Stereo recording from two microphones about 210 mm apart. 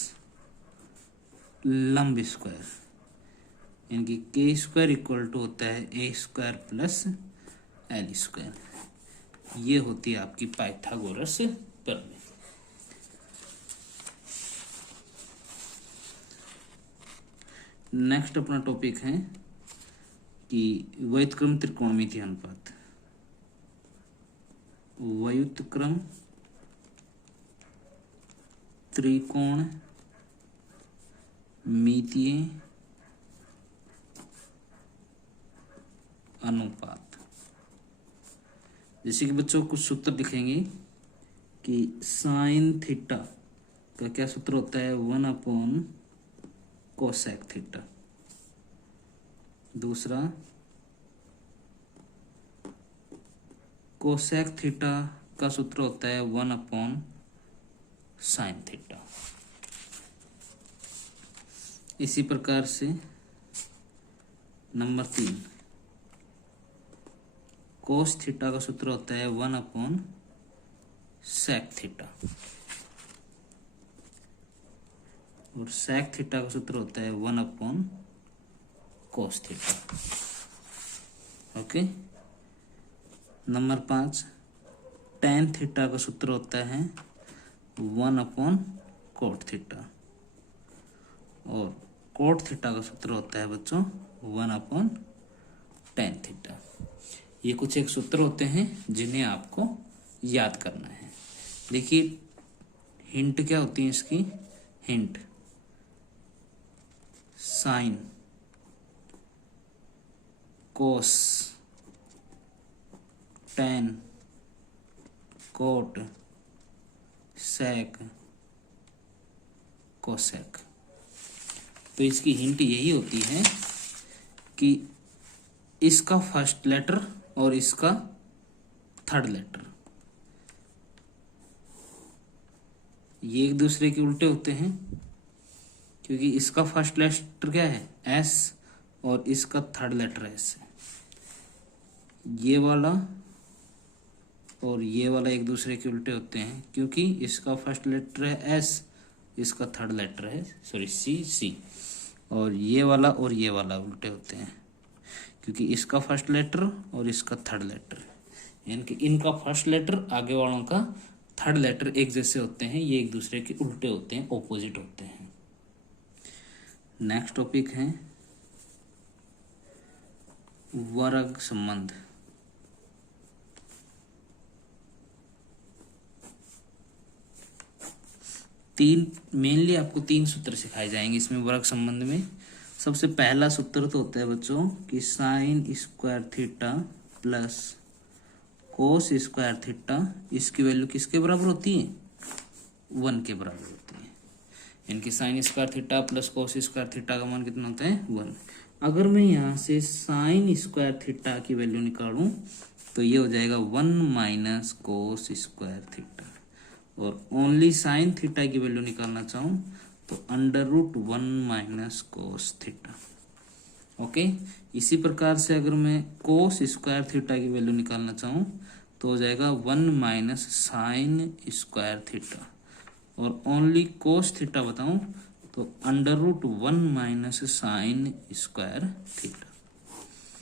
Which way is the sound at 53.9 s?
50° right (ahead or behind).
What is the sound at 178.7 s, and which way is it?
Speech, 55° right (ahead or behind).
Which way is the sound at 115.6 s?
50° right (ahead or behind).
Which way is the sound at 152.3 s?
60° right (ahead or behind).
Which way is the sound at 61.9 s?
50° right (ahead or behind).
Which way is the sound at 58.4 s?
45° right (ahead or behind).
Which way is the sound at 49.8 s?
50° right (ahead or behind).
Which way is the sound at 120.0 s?
50° right (ahead or behind).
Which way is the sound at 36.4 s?
60° right (ahead or behind).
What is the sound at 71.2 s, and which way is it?
Speech, 50° right (ahead or behind).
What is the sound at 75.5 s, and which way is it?
Speech, 45° right (ahead or behind).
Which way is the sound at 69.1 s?
50° right (ahead or behind).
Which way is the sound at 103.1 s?
55° right (ahead or behind).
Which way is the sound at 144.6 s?
50° right (ahead or behind).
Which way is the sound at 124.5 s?
50° right (ahead or behind).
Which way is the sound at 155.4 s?
55° right (ahead or behind).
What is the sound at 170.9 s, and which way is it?
Speech, 60° right (ahead or behind).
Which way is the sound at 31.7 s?
55° right (ahead or behind).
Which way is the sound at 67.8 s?
50° right (ahead or behind).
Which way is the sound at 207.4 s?
55° right (ahead or behind).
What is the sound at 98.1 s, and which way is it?
Speech, 45° right (ahead or behind).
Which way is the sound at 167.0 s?
60° right (ahead or behind).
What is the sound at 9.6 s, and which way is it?
Speech, 55° right (ahead or behind).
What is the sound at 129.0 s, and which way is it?
Speech, 45° right (ahead or behind).